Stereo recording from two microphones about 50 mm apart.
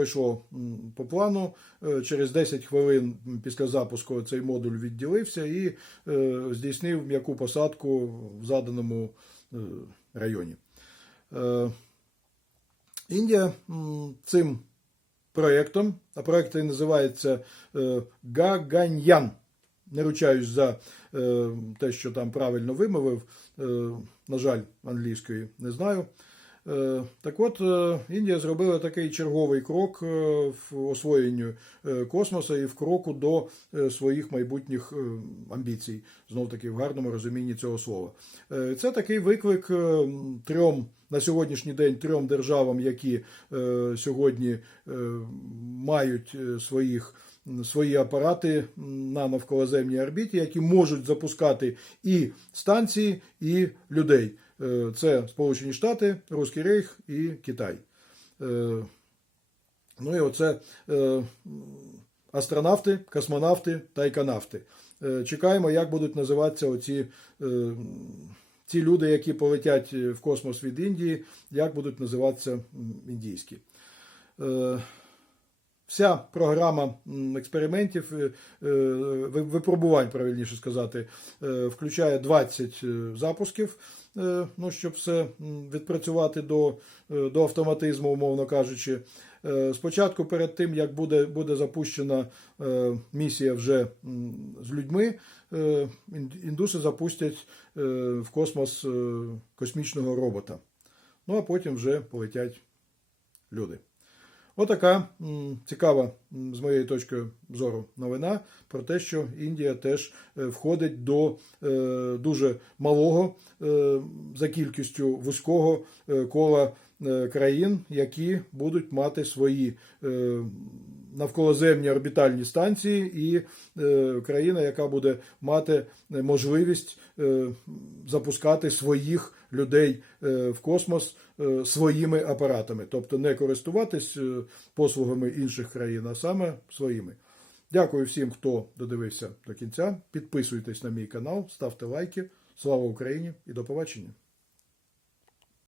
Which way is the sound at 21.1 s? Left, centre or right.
Right.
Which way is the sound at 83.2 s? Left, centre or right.
Right.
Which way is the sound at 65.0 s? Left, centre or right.
Right.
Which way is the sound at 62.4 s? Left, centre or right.
Right.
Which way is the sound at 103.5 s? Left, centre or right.
Centre.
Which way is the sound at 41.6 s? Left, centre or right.
Right.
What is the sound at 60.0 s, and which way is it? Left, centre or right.
Speech, right.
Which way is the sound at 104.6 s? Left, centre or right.
Right.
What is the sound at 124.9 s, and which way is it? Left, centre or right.
Speech, right.